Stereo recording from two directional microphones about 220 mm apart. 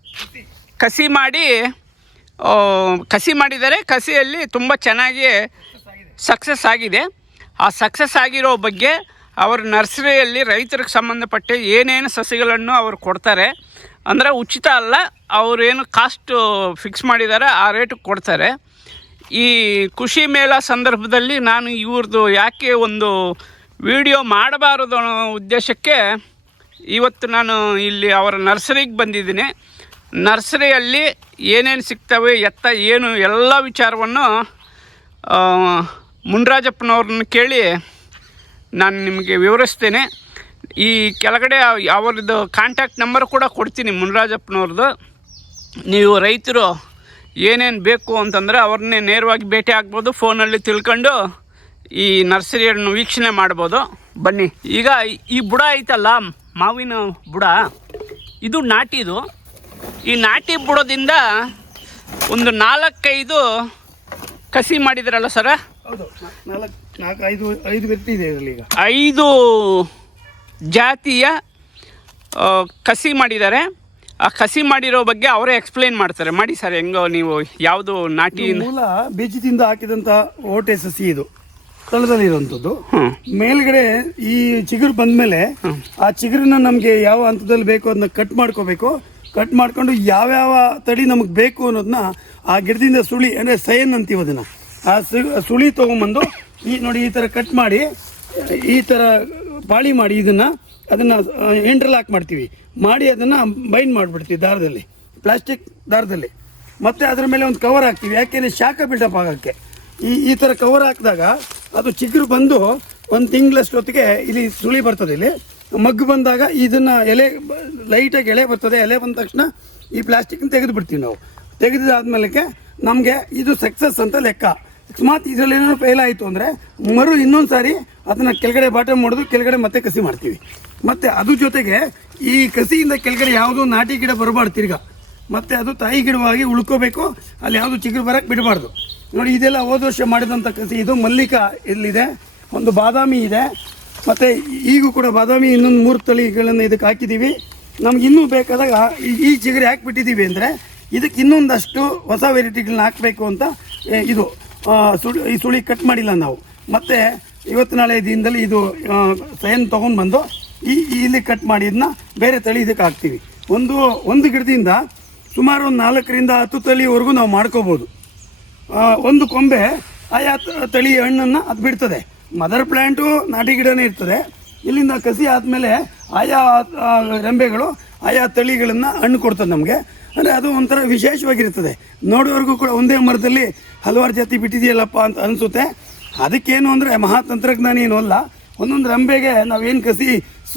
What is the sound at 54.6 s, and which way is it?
Speech, 5° left (ahead or behind).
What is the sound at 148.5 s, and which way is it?
Speech, 20° left (ahead or behind).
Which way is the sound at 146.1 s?
15° left (ahead or behind).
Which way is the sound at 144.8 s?
35° left (ahead or behind).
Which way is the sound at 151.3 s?
15° left (ahead or behind).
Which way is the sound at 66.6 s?
20° left (ahead or behind).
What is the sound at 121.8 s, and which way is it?
A man's voice, 30° left (ahead or behind).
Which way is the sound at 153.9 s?
10° left (ahead or behind).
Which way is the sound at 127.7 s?
20° left (ahead or behind).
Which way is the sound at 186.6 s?
20° left (ahead or behind).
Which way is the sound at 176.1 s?
Centre (ahead or behind).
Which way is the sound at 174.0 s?
25° left (ahead or behind).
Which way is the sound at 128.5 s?
10° left (ahead or behind).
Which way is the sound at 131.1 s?
15° left (ahead or behind).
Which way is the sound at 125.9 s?
10° left (ahead or behind).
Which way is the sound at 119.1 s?
35° left (ahead or behind).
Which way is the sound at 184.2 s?
10° left (ahead or behind).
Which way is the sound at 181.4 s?
30° left (ahead or behind).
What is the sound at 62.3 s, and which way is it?
Speech, centre (ahead or behind).